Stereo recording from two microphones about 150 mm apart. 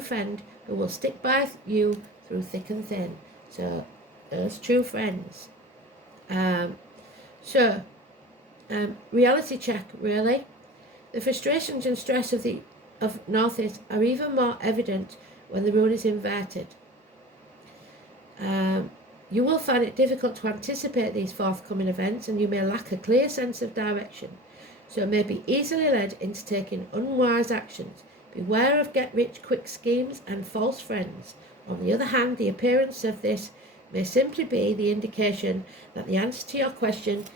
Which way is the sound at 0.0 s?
90° right.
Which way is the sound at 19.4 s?
90° right.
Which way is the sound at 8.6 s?
90° right.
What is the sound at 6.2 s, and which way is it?
Speech, 90° right.